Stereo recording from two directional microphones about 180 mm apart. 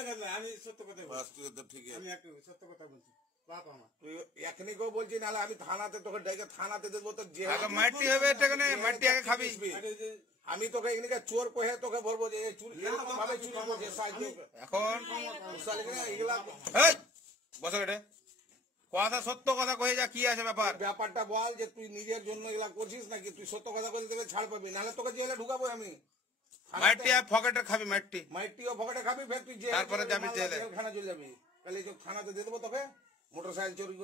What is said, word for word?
আমি সত্য কথা বলছি, ঠিক আছে আমি একটা সত্য কথা বলছি। বাপ আমার তুই এখনই কেউ বলছি, নাহলে আমি থানাতে তোকে ডেকে থানাতে দেবো। তো যে মাটি হবে মাটি আগে খাবি, আমি তোকে এখানে চোর কহে তোকে বলবো যে চুরি ভাবে চুরি করছে এখন এগুলা বসে বেটে কথা সত্য কথা কয়ে যা, কি আছে ব্যাপার ব্যাপারটা বল যে তুই নিজের জন্য এগুলা করছিস নাকি? তুই সত্য কথা বলতে তোকে ছাড় পাবি, নাহলে তোকে জেলে ঢুকাবো আমি। মাটি আর পকেটে খাবি, মাটি মাটিও পকেটে খাবি, ফের তুই তারপরে যাবি জেলে, থানা চলে যাবি। তাহলে থানাতে দিয়ে দেবো তোকে মোটর সাইকেল চুরি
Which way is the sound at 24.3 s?
35° right (ahead or behind).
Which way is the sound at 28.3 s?
30° right (ahead or behind).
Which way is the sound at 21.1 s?
35° right (ahead or behind).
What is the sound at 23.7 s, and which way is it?
Speech, 45° right (ahead or behind).